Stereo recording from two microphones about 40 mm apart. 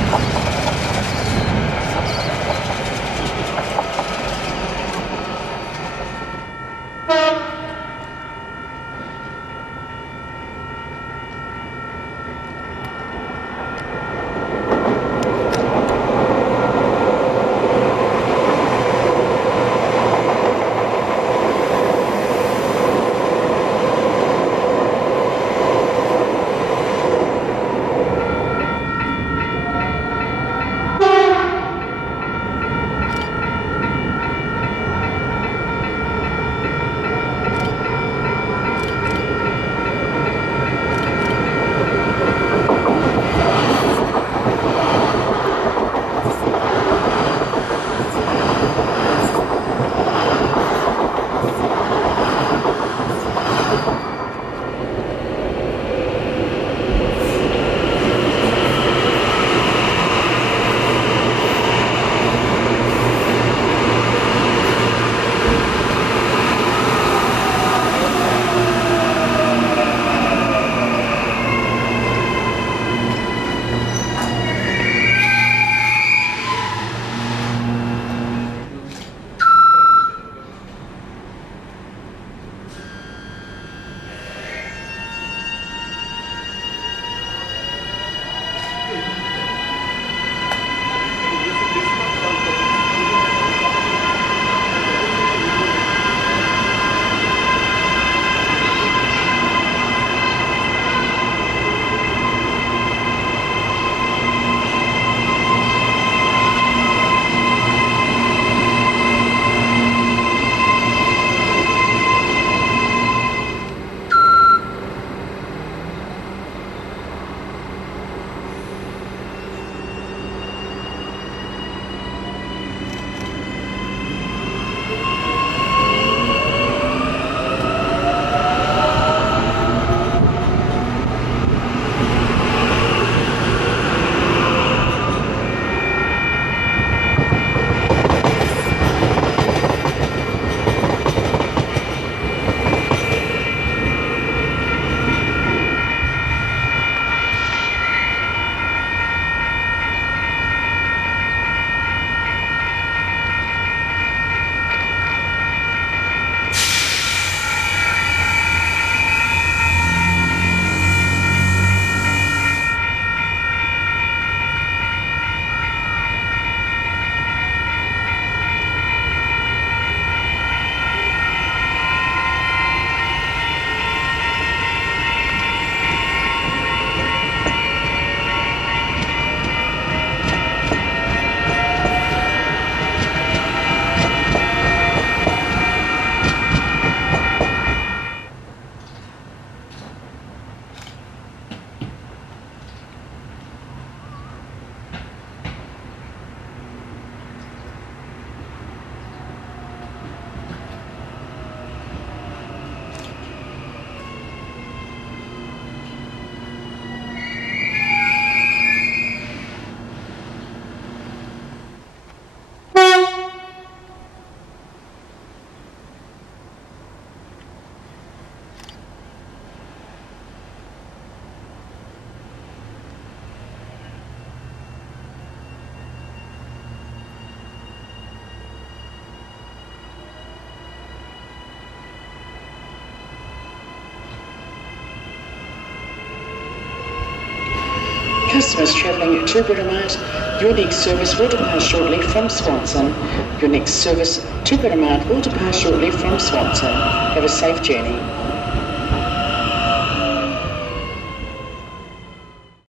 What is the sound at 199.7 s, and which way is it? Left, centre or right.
Train, left.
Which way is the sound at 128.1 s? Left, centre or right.
Centre.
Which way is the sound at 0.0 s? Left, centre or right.
Centre.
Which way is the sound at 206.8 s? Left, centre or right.
Left.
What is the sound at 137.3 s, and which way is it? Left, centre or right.
Vehicle, centre.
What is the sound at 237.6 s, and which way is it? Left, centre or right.
Train, centre.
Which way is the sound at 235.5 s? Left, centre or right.
Centre.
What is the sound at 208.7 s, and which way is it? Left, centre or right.
Train, centre.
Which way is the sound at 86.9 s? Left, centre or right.
Centre.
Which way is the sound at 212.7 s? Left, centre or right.
Centre.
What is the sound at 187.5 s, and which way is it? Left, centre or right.
Train, centre.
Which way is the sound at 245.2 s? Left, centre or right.
Centre.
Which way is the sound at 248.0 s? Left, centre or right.
Left.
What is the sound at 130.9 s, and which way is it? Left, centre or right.
Vehicle, centre.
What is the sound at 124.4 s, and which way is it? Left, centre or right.
Train, centre.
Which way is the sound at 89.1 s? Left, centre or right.
Centre.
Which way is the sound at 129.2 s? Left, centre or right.
Left.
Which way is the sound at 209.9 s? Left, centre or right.
Left.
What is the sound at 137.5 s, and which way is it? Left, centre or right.
Thunder, centre.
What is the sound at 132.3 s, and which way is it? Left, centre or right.
Vehicle, left.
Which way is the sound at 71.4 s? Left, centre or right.
Left.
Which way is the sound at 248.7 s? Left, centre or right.
Left.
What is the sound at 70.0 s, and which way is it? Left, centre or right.
Train, left.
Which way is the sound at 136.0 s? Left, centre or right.
Left.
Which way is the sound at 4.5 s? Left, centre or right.
Left.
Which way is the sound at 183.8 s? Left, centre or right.
Centre.